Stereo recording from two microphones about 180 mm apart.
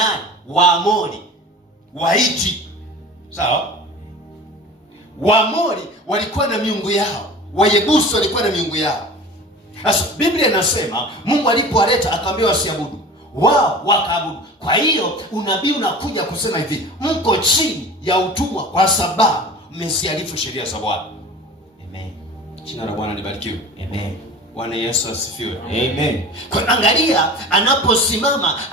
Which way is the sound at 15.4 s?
25° left (ahead or behind).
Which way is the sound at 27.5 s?
35° left (ahead or behind).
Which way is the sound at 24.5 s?
30° left (ahead or behind).